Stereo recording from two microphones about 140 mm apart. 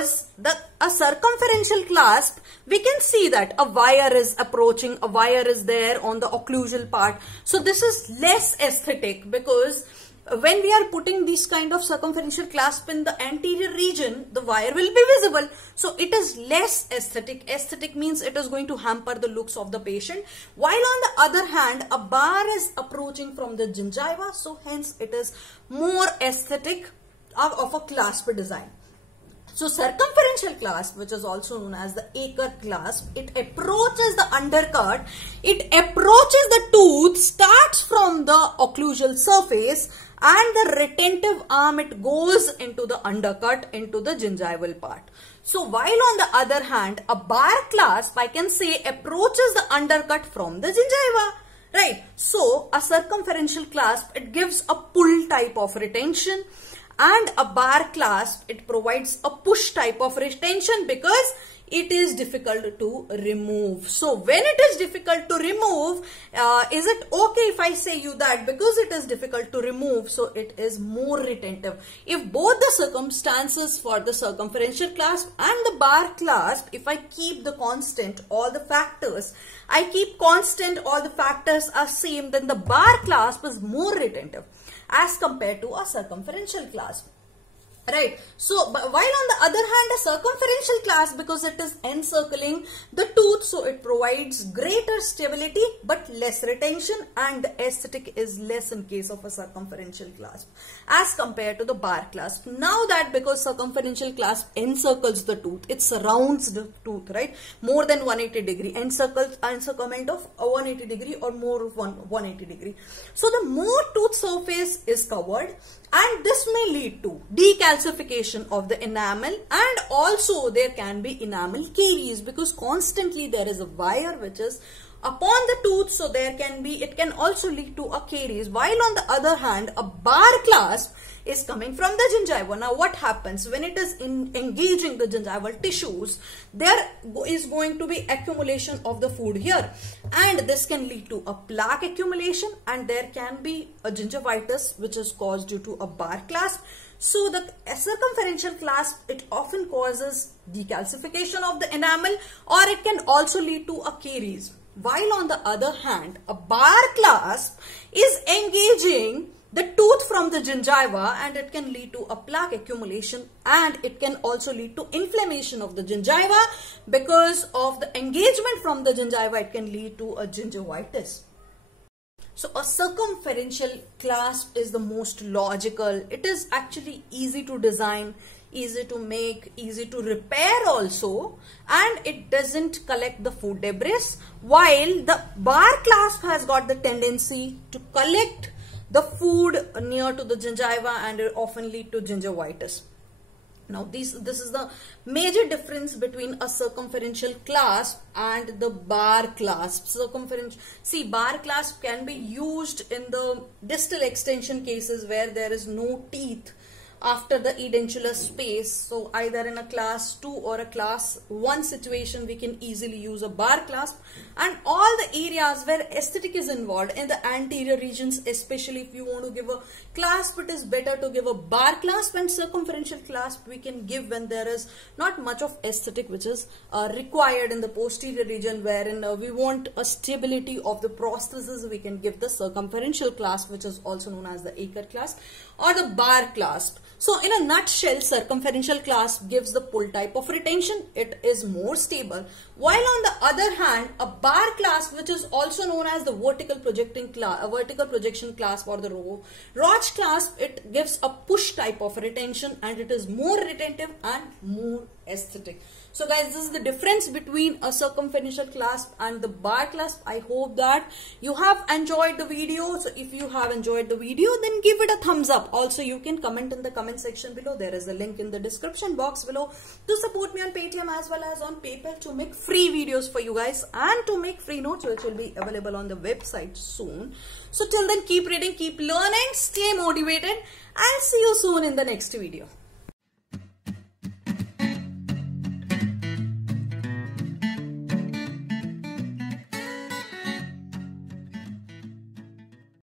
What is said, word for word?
the a circumferential clasp, we can see that a wire is approaching, a wire is there on the occlusal part. So this is less aesthetic, because when we are putting this kind of circumferential clasp in the anterior region, the wire will be visible. So it is less aesthetic. Aesthetic means it is going to hamper the looks of the patient. While on the other hand, a bar is approaching from the gingiva, so hence it is more aesthetic of, of a clasp design. So circumferential clasp, which is also known as the Aker clasp, it approaches the undercut, it approaches the tooth, starts from the occlusal surface, and the retentive arm, it goes into the undercut, into the gingival part. So while on the other hand, a bar clasp, I can say, approaches the undercut from the gingiva. Right. So a circumferential clasp, it gives a pull type of retention. And a bar clasp, it provides a push type of retention because it is difficult to remove. So when it is difficult to remove, uh, is it okay if I say you that because it is difficult to remove, so it is more retentive? If both the circumstances for the circumferential clasp and the bar clasp, if I keep the constant, all the factors, I keep constant, all the factors are same, then the bar clasp is more retentive as compared to a circumferential clasp. Right. So, while on the other hand, a circumferential clasp, because it is encircling the tooth, so it provides greater stability but less retention, and the aesthetic is less in case of a circumferential clasp as compared to the bar clasp. Now that because circumferential clasp encircles the tooth, it surrounds the tooth, right? More than one hundred eighty degree, encircles, encirclement of a one hundred eighty degree or more of one, one hundred eighty degree. So, the more tooth surface is covered, and this may lead to decalcification of the enamel, and also there can be enamel caries because constantly there is a wire which is upon the tooth, so there can be, it can also lead to a caries. While on the other hand, a bar clasp is coming from the gingiva. Now what happens when it is in engaging the gingival tissues? There is going to be accumulation of the food here, and this can lead to a plaque accumulation, and there can be a gingivitis which is caused due to a bar clasp. So the circumferential clasp, it often causes decalcification of the enamel, or it can also lead to a caries. While on the other hand, a bar clasp is engaging the tooth from the gingiva, and it can lead to a plaque accumulation, and it can also lead to inflammation of the gingiva. Because of the engagement from the gingiva, it can lead to a gingivitis. So a circumferential clasp is the most logical. It is actually easy to design, easy to make, easy to repair also, and it doesn't collect the food debris, while the bar clasp has got the tendency to collect the food near to the gingiva and it often lead to gingivitis. Now this, this is the major difference between a circumferential clasp and the bar clasp. Circumferential, see, bar clasp can be used in the distal extension cases where there is no teeth after the edentulous space. So either in a class two or a class one situation, we can easily use a bar clasp. And all the areas where aesthetic is involved in the anterior regions, especially if you want to give a clasp, it is better to give a bar clasp, and circumferential clasp we can give when there is not much of aesthetic which is uh, required in the posterior region, wherein uh, we want a stability of the prosthesis. We can give the circumferential clasp, which is also known as the Aker clasp or the bar clasp. So in a nutshell, circumferential clasp gives the pull type of retention. It is more stable. While on the other hand, a bar clasp, which is also known as the vertical projecting clasp, a vertical projection clasp or the Roche clasp, it gives a push type of retention, and it is more retentive and more aesthetic. So guys, this is the difference between a circumferential clasp and the bar clasp. I hope that you have enjoyed the video. So if you have enjoyed the video, then give it a thumbs up. Also, you can comment in the comment section below. There is a link in the description box below to support me on Paytm as well as on PayPal to make free videos for you guys and to make free notes which will be available on the website soon. So till then, keep reading, keep learning, stay motivated, and see you soon in the next video.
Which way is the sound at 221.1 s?
45° right (ahead or behind).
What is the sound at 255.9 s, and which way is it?
A woman's voice, 40° right (ahead or behind).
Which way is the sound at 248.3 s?
80° right.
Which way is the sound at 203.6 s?
65° right (ahead or behind).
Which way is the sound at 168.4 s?
20° right (ahead or behind).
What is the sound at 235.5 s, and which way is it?
Speech, 90° right.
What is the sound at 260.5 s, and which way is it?
A woman's voice, 40° right (ahead or behind).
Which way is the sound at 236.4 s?
40° right (ahead or behind).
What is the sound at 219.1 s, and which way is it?
A woman's voice, 25° right (ahead or behind).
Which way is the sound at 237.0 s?
25° right (ahead or behind).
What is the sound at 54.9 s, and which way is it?
A woman's voice, 5° right (ahead or behind).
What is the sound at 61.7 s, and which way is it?
A woman's voice, 60° right (ahead or behind).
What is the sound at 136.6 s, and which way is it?
A woman's voice, 15° right (ahead or behind).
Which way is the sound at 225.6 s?
40° right (ahead or behind).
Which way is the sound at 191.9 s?
15° right (ahead or behind).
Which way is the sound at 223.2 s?
Centre (ahead or behind).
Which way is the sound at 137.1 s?
75° right (ahead or behind).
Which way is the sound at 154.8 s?
20° right (ahead or behind).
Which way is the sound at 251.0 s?
80° right.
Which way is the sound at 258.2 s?
40° right (ahead or behind).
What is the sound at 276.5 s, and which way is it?
Speech, 40° right (ahead or behind).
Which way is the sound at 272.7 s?
Centre (ahead or behind).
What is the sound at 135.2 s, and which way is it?
Speech, centre (ahead or behind).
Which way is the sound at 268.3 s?
35° right (ahead or behind).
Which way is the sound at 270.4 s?
15° right (ahead or behind).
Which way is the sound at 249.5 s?
65° right (ahead or behind).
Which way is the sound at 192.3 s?
35° right (ahead or behind).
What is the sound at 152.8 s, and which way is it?
A woman's voice, 20° right (ahead or behind).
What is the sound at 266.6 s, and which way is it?
Speech, 20° right (ahead or behind).